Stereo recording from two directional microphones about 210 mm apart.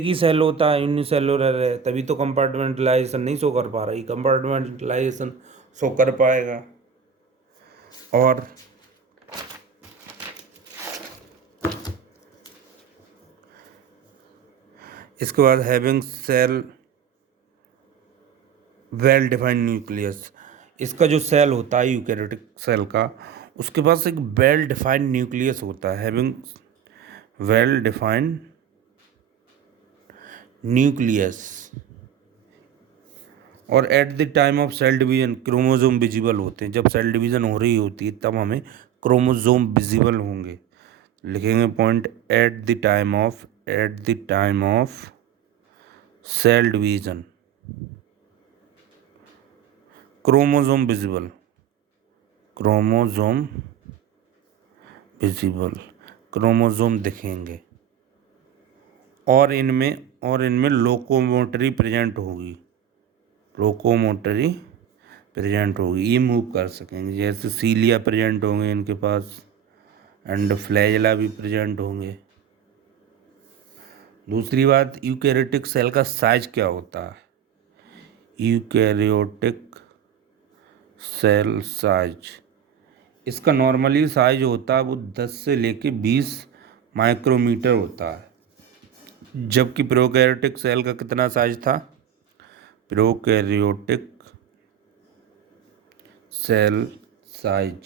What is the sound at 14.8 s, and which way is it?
Speech, 45° right (ahead or behind).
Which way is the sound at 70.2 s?
50° right (ahead or behind).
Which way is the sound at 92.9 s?
50° right (ahead or behind).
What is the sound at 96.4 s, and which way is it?
Speech, 50° right (ahead or behind).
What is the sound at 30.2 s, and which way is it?
Speech, 35° right (ahead or behind).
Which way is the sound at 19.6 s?
45° right (ahead or behind).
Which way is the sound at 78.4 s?
50° right (ahead or behind).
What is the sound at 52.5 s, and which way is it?
Speech, 50° right (ahead or behind).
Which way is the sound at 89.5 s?
50° right (ahead or behind).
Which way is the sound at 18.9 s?
45° right (ahead or behind).